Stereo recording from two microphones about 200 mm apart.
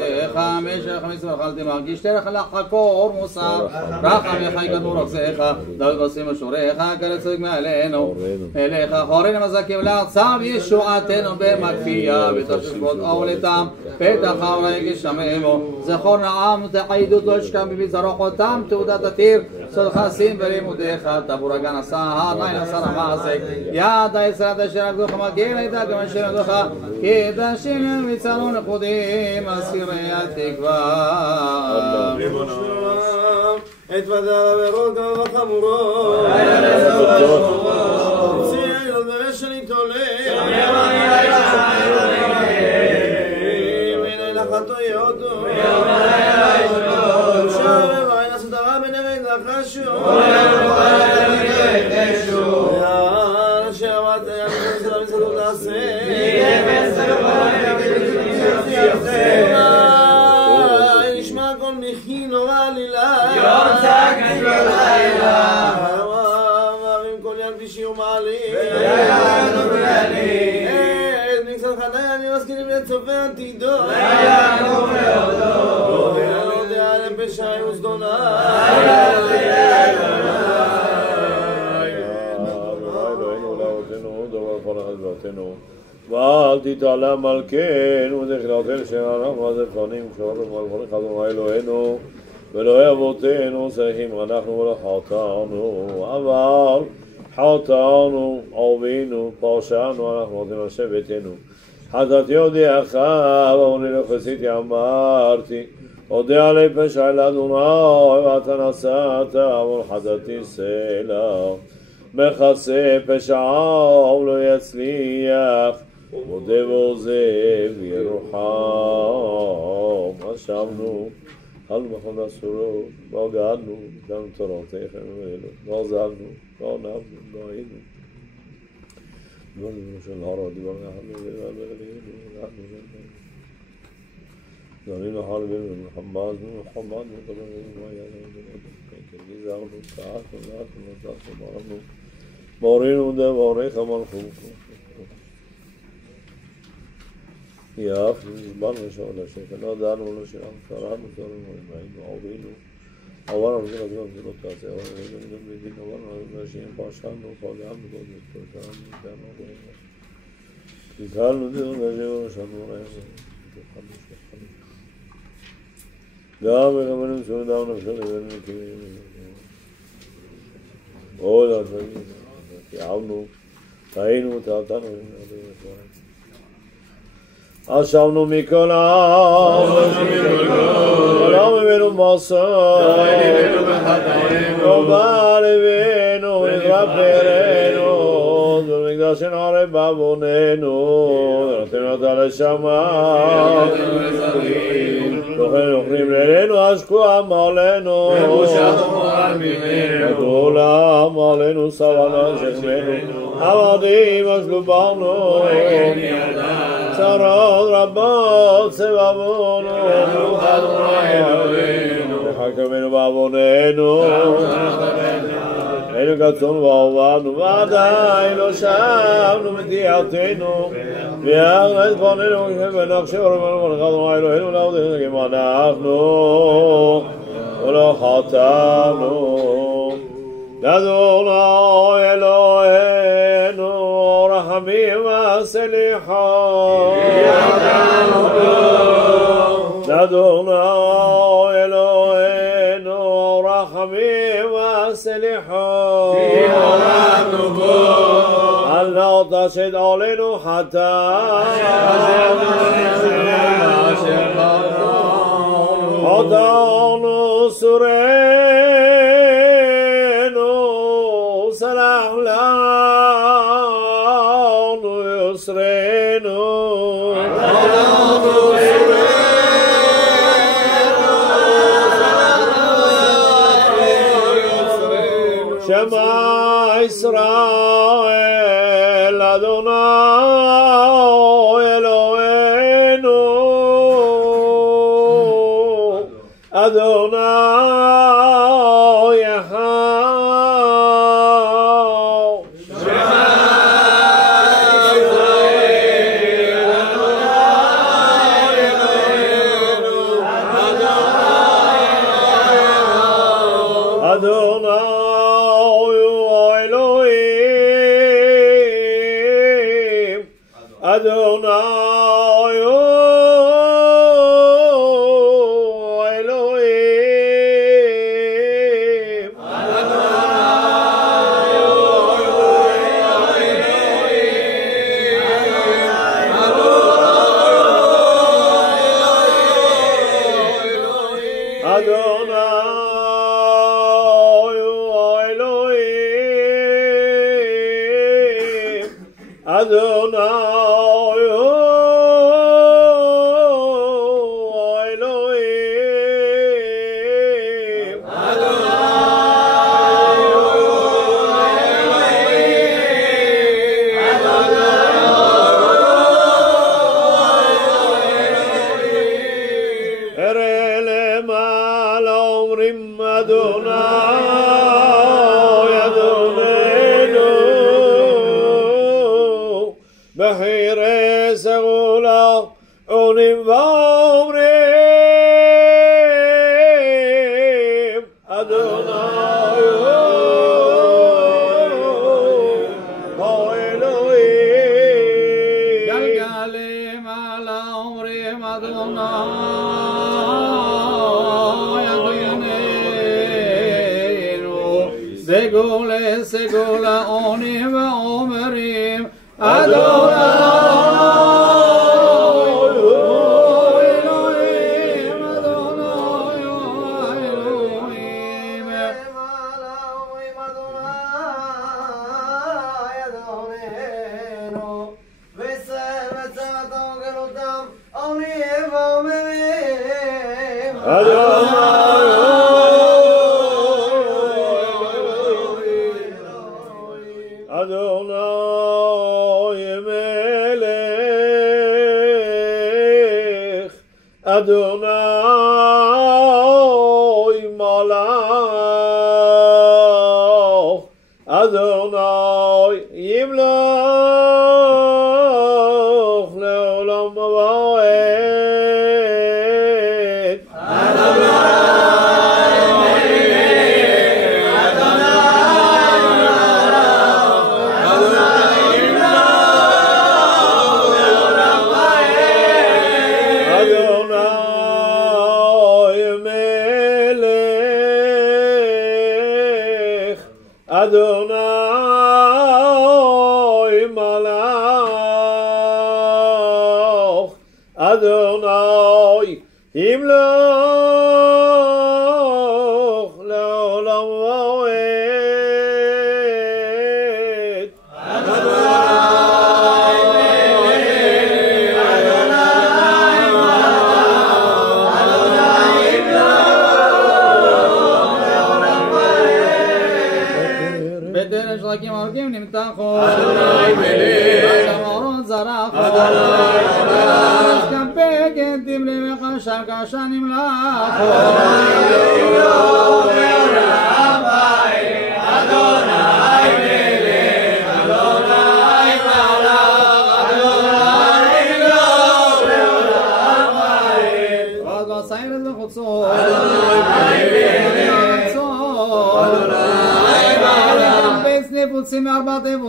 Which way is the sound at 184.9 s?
30° right (ahead or behind).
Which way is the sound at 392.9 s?
20° left (ahead or behind).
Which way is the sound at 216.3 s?
35° right (ahead or behind).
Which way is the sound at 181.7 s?
25° right (ahead or behind).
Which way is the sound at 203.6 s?
35° right (ahead or behind).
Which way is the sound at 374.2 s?
35° right (ahead or behind).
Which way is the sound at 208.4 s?
25° right (ahead or behind).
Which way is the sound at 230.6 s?
40° right (ahead or behind).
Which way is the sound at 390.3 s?
20° left (ahead or behind).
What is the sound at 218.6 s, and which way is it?
Speech, 25° right (ahead or behind).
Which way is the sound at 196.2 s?
25° right (ahead or behind).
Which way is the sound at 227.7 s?
25° right (ahead or behind).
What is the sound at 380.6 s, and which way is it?
Music, 40° right (ahead or behind).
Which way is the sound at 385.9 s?
25° left (ahead or behind).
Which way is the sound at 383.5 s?
15° right (ahead or behind).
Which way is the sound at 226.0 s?
10° right (ahead or behind).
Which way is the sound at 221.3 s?
25° right (ahead or behind).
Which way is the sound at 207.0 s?
35° right (ahead or behind).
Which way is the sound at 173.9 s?
20° right (ahead or behind).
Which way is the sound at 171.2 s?
20° right (ahead or behind).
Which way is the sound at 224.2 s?
30° right (ahead or behind).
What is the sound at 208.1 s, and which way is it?
Carnatic music, 30° right (ahead or behind).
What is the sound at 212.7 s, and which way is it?
Mantra, 25° right (ahead or behind).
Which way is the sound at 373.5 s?
35° right (ahead or behind).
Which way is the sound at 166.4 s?
20° right (ahead or behind).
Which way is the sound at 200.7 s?
35° right (ahead or behind).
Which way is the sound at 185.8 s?
30° right (ahead or behind).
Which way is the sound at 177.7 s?
25° right (ahead or behind).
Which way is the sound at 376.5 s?
40° right (ahead or behind).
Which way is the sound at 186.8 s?
25° right (ahead or behind).